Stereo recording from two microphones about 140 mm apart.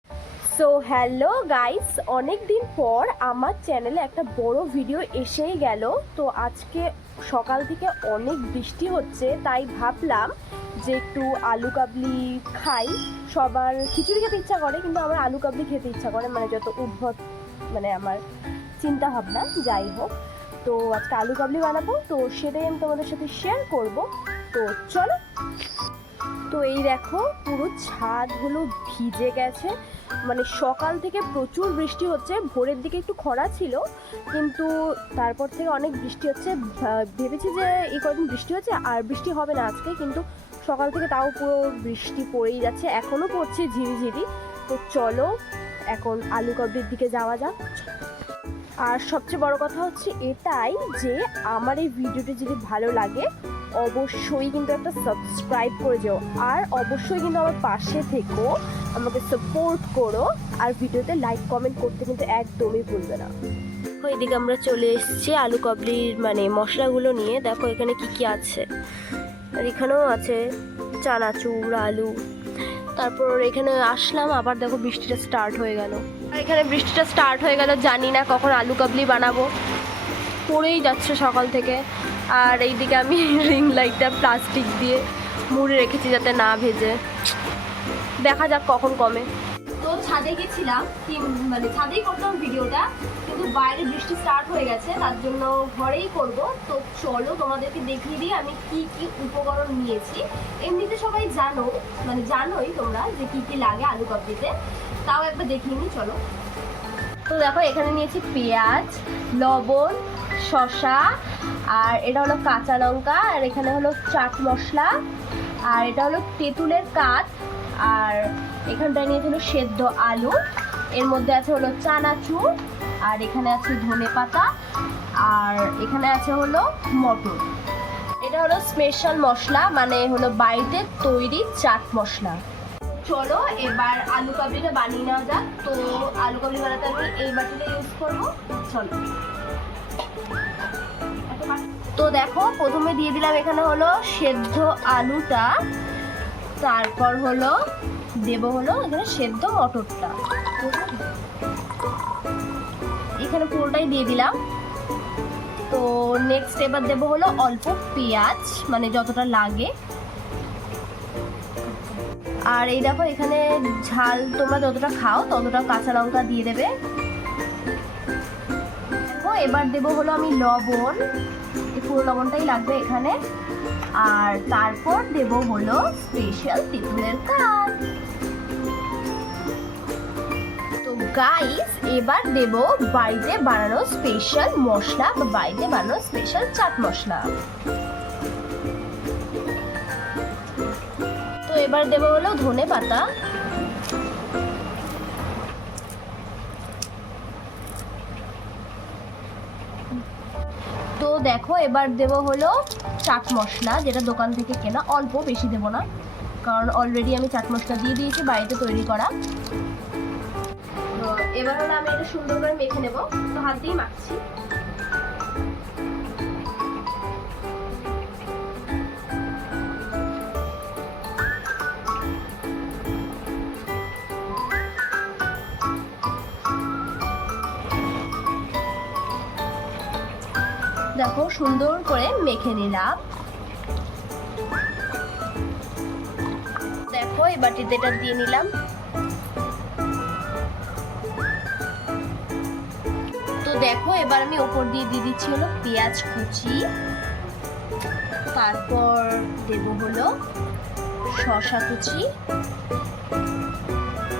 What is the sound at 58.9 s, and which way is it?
A child's voice, 15° left (ahead or behind).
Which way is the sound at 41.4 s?
Centre (ahead or behind).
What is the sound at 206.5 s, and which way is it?
Speech, 20° left (ahead or behind).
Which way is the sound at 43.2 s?
5° left (ahead or behind).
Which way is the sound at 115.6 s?
10° right (ahead or behind).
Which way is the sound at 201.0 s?
20° left (ahead or behind).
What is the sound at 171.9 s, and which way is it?
Music, centre (ahead or behind).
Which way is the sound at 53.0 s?
15° left (ahead or behind).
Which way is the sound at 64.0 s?
45° left (ahead or behind).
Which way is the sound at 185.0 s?
25° left (ahead or behind).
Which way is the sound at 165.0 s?
15° left (ahead or behind).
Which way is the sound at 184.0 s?
30° left (ahead or behind).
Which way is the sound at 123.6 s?
Centre (ahead or behind).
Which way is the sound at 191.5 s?
40° left (ahead or behind).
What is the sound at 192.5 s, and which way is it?
Speech, 25° left (ahead or behind).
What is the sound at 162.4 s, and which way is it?
A woman's voice, 20° left (ahead or behind).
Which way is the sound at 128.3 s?
30° left (ahead or behind).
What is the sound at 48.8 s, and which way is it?
A child's voice, 20° left (ahead or behind).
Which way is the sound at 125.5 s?
30° left (ahead or behind).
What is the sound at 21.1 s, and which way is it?
Speech, 20° left (ahead or behind).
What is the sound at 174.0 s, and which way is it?
Music, centre (ahead or behind).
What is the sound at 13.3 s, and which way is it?
Speech, 20° left (ahead or behind).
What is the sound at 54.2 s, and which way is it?
A child's voice, 20° left (ahead or behind).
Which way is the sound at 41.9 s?
20° left (ahead or behind).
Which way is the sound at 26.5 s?
15° left (ahead or behind).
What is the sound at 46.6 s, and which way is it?
Speech, 15° left (ahead or behind).